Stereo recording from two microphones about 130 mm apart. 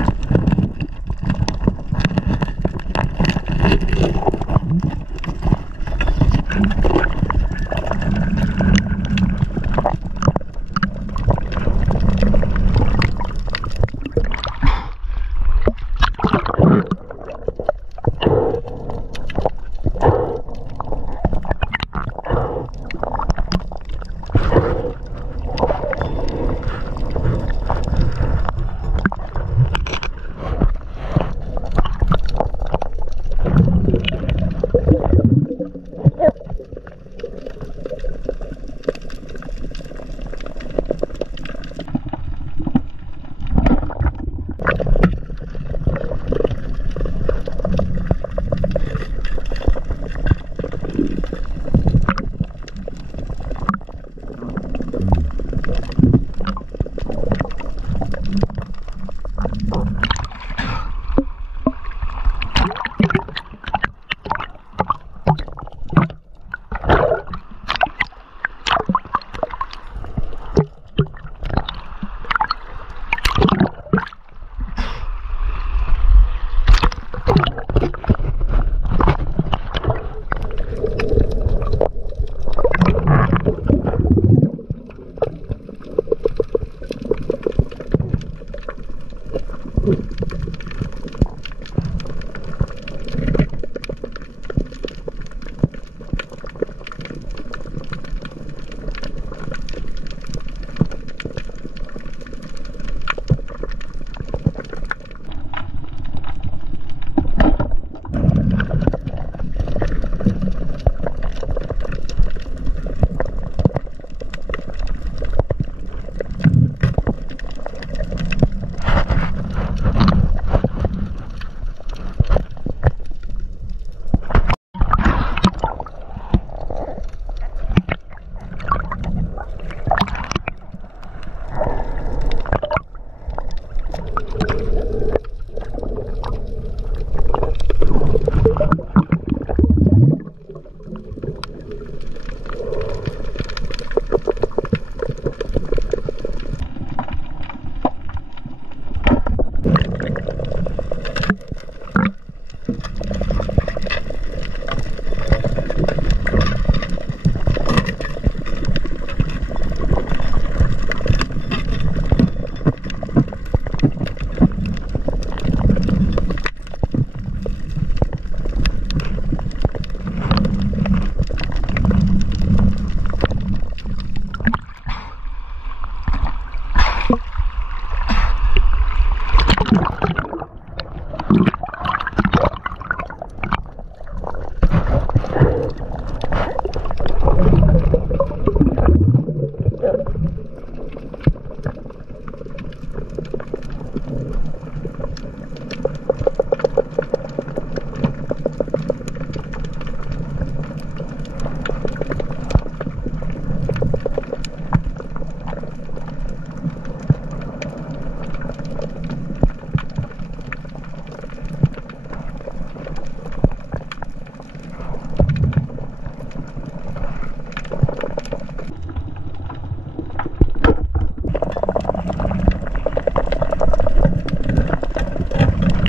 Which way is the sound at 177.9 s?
15° left (ahead or behind).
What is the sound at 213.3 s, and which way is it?
Clip-clop, 20° left (ahead or behind).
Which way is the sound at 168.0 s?
15° left (ahead or behind).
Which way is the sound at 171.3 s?
15° left (ahead or behind).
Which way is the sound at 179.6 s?
Centre (ahead or behind).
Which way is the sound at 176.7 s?
15° left (ahead or behind).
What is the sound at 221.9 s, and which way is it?
Boiling, 15° left (ahead or behind).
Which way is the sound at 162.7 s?
15° left (ahead or behind).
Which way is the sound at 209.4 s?
30° left (ahead or behind).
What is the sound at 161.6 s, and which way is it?
Vehicle, 15° left (ahead or behind).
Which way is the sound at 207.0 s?
15° left (ahead or behind).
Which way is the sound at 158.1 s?
15° left (ahead or behind).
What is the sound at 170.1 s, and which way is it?
Clip-clop, 15° left (ahead or behind).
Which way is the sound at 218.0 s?
20° left (ahead or behind).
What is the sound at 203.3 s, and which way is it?
Vehicle, 30° left (ahead or behind).